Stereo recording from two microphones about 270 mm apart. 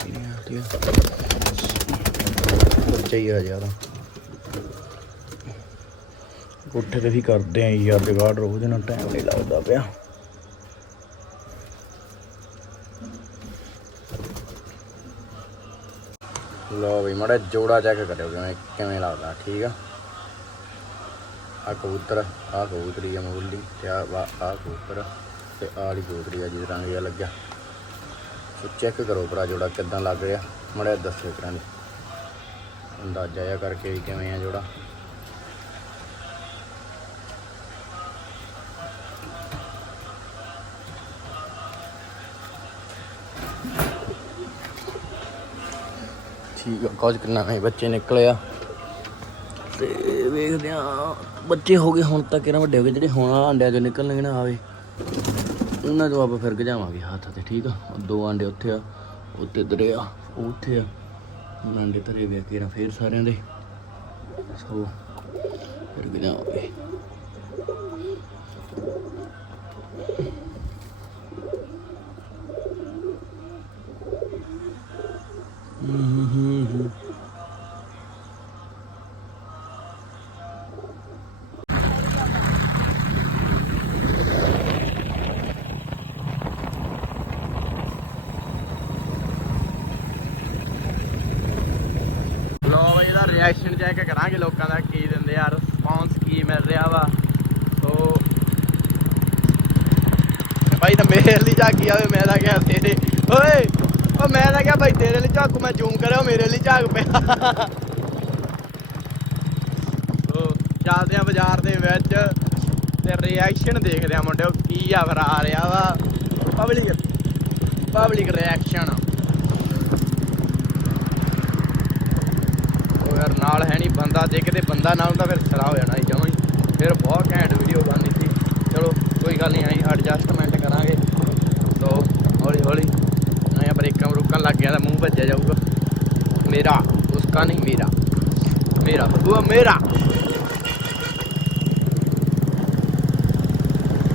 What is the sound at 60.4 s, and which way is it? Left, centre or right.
Speech, centre.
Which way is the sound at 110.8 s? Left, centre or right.
Centre.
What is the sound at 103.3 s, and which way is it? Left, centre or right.
Vehicle, centre.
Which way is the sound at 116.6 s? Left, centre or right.
Centre.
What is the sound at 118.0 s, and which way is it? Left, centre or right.
Speech, centre.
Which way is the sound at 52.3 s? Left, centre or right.
Right.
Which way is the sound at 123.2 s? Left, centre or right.
Centre.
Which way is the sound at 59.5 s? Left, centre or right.
Right.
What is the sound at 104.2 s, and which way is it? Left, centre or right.
Speech, centre.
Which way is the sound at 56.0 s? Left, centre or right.
Centre.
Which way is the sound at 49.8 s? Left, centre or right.
Centre.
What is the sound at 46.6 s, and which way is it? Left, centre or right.
Speech, centre.